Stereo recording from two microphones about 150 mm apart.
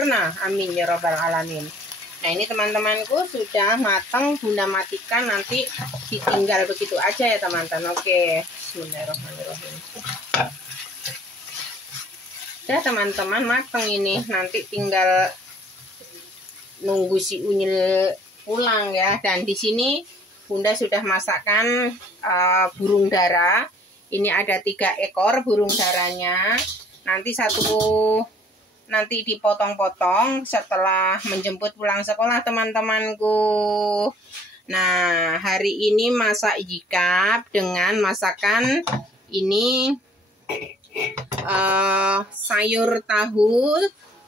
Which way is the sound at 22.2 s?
20° left (ahead or behind).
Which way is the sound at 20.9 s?
20° left (ahead or behind).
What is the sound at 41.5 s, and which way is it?
Speech, 10° right (ahead or behind).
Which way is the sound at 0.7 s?
Centre (ahead or behind).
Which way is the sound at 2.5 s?
5° left (ahead or behind).